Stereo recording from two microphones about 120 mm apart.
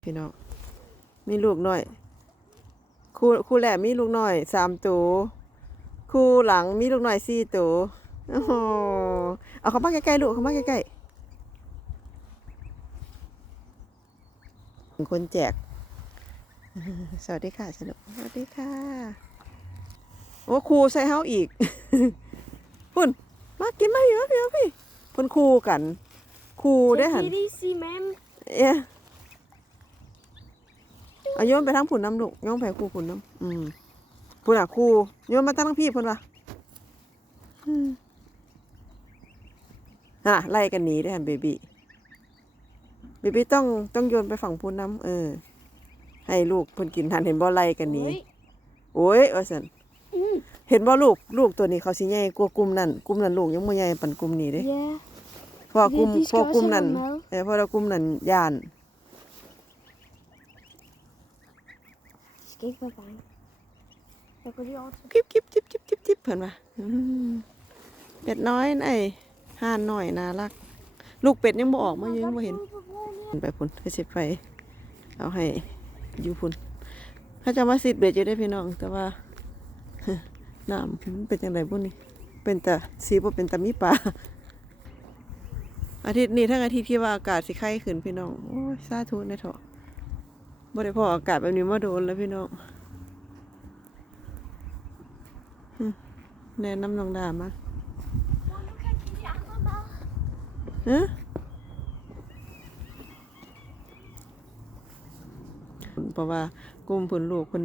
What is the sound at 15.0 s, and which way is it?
Speech, 25° left (ahead or behind).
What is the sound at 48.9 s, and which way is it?
Speech, 15° left (ahead or behind).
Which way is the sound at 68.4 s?
5° right (ahead or behind).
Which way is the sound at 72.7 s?
15° left (ahead or behind).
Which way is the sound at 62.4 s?
30° left (ahead or behind).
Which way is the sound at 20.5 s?
10° left (ahead or behind).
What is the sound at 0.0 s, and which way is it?
Speech, 10° left (ahead or behind).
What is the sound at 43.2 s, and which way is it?
Speech, 15° left (ahead or behind).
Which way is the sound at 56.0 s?
40° left (ahead or behind).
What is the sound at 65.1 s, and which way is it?
Rodents, centre (ahead or behind).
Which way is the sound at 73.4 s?
10° left (ahead or behind).